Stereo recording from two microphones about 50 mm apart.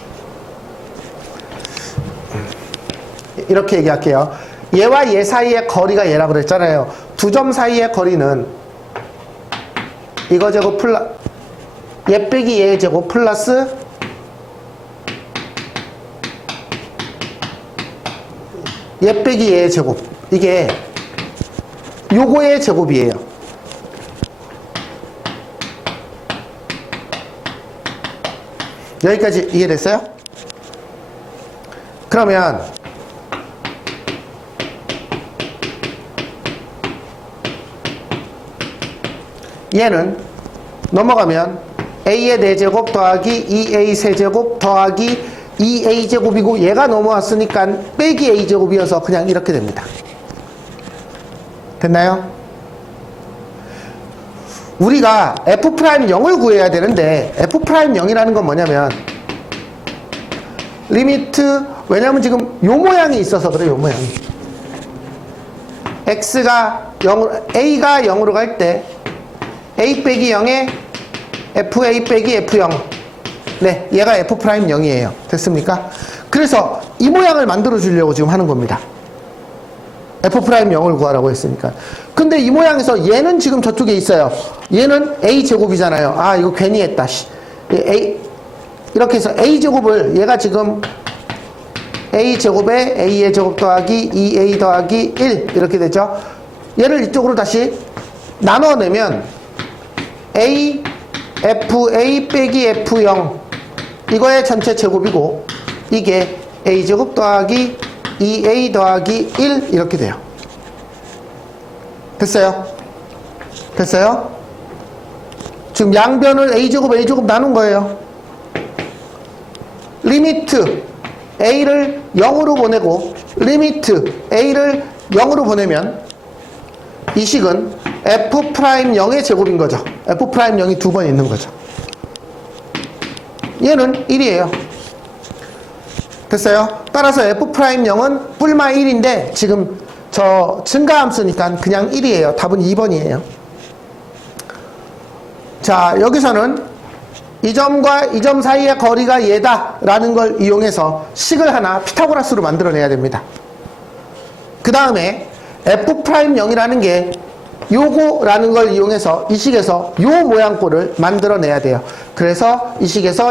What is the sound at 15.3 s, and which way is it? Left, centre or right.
Finger snapping, centre.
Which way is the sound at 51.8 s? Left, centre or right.
Centre.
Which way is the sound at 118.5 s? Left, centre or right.
Centre.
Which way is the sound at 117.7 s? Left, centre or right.
Centre.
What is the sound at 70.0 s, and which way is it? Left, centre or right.
A man's voice, centre.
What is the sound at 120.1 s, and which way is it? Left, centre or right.
Speech, centre.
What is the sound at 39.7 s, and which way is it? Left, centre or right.
Speech, centre.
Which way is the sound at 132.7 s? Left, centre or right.
Right.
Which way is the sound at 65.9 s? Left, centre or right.
Centre.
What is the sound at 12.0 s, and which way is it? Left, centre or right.
Speech, centre.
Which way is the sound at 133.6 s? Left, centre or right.
Centre.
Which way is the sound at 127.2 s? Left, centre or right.
Centre.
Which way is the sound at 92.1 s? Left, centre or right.
Centre.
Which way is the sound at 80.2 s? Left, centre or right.
Centre.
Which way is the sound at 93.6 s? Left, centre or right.
Centre.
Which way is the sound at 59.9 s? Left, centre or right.
Centre.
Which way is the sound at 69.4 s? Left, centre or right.
Centre.